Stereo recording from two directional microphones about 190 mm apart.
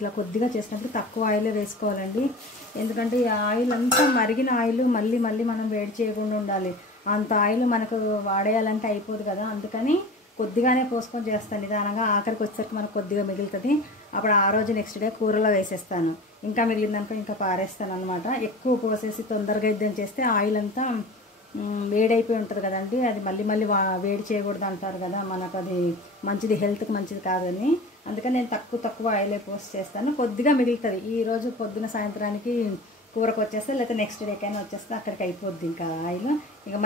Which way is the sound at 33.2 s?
45° left (ahead or behind).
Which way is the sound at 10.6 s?
45° left (ahead or behind).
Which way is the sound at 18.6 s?
40° left (ahead or behind).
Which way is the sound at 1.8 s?
45° left (ahead or behind).